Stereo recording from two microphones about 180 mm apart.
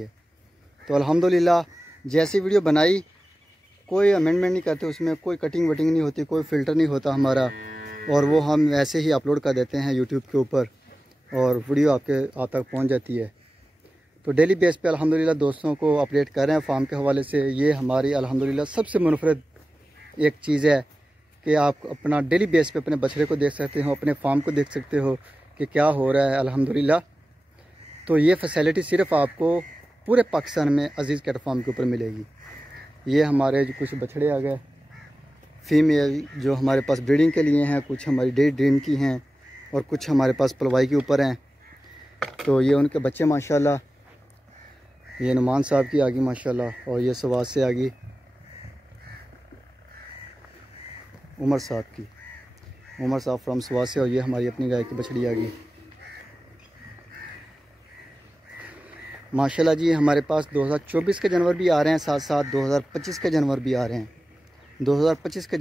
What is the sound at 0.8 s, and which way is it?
Speech, centre (ahead or behind).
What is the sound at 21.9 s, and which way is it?
Speech, 5° right (ahead or behind).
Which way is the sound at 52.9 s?
Centre (ahead or behind).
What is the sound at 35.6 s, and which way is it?
Speech, centre (ahead or behind).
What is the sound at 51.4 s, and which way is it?
Speech, centre (ahead or behind).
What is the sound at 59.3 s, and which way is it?
Speech, 5° right (ahead or behind).